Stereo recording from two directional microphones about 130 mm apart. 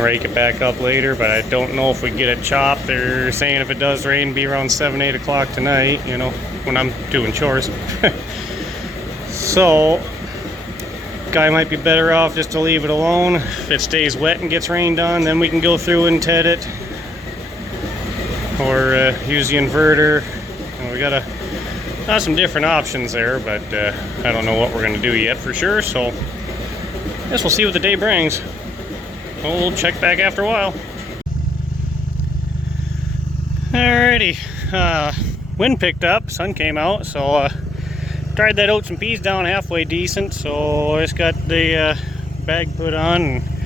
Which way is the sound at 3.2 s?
20° right (ahead or behind).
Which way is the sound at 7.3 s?
20° right (ahead or behind).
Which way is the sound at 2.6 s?
Centre (ahead or behind).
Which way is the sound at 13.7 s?
Centre (ahead or behind).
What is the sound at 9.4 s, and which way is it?
Speech, 20° right (ahead or behind).